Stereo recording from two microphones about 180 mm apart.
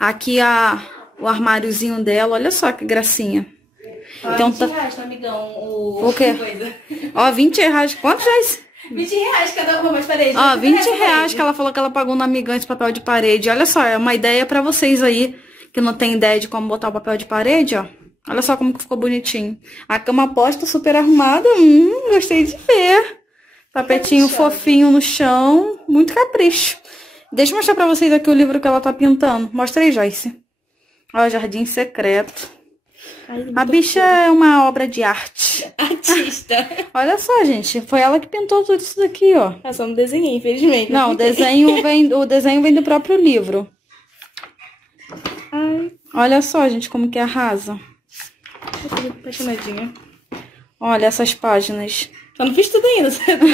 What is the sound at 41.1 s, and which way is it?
Music, 15° right (ahead or behind).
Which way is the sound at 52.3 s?
40° left (ahead or behind).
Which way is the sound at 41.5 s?
10° left (ahead or behind).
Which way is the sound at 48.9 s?
20° left (ahead or behind).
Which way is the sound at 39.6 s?
30° left (ahead or behind).